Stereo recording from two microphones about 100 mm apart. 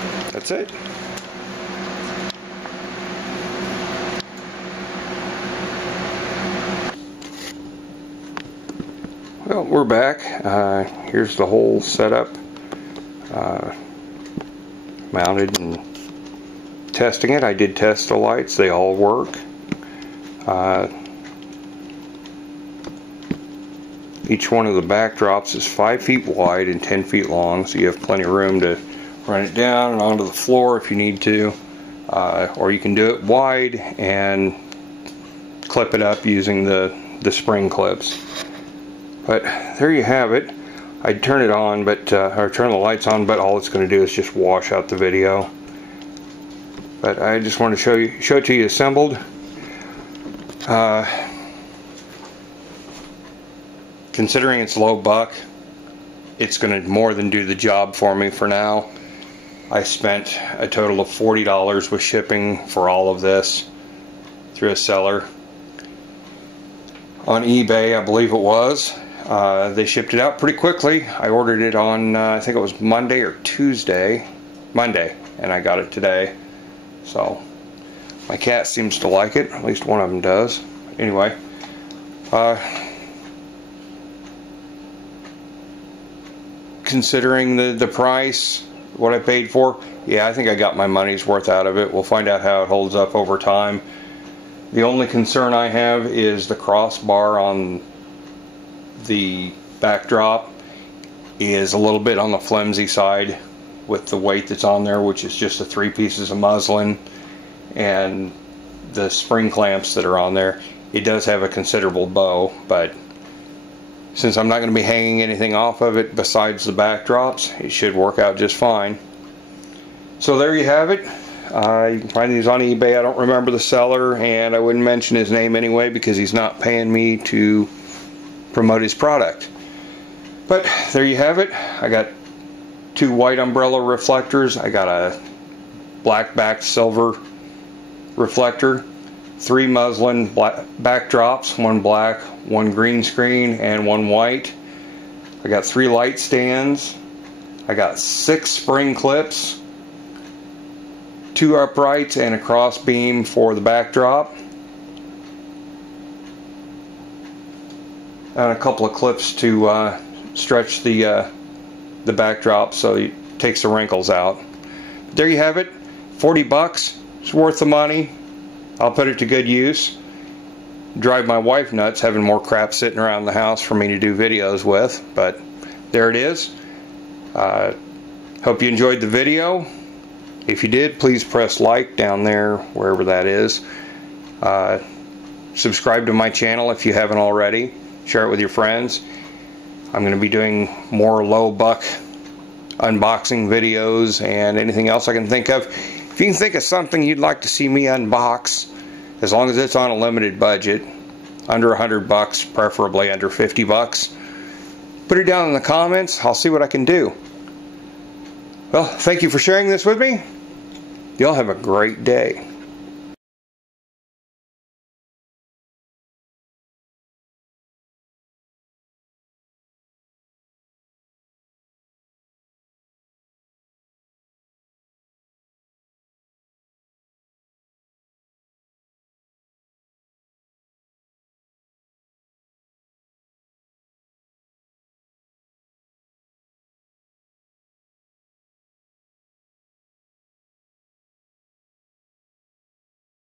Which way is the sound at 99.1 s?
30° left (ahead or behind).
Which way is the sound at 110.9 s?
30° left (ahead or behind).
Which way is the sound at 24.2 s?
20° left (ahead or behind).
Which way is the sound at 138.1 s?
30° left (ahead or behind).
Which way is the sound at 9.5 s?
20° left (ahead or behind).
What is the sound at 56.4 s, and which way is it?
Speech, 35° left (ahead or behind).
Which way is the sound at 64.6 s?
35° left (ahead or behind).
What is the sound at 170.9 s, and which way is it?
Speech, 30° left (ahead or behind).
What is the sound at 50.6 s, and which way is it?
Speech, 30° left (ahead or behind).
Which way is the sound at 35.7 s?
30° left (ahead or behind).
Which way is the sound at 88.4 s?
30° left (ahead or behind).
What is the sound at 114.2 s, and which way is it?
Speech, 35° left (ahead or behind).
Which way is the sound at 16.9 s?
20° left (ahead or behind).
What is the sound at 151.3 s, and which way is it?
Speech, 30° left (ahead or behind).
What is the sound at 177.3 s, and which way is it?
Speech, 35° left (ahead or behind).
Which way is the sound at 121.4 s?
40° left (ahead or behind).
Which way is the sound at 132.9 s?
35° left (ahead or behind).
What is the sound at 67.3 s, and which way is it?
Speech, 35° left (ahead or behind).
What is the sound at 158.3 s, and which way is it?
Speech, 40° left (ahead or behind).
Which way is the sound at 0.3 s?
20° right (ahead or behind).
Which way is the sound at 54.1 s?
35° left (ahead or behind).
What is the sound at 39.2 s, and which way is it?
Speech, 20° left (ahead or behind).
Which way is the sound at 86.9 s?
30° left (ahead or behind).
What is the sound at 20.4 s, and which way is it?
Speech, 20° left (ahead or behind).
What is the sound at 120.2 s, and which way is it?
Speech, 35° left (ahead or behind).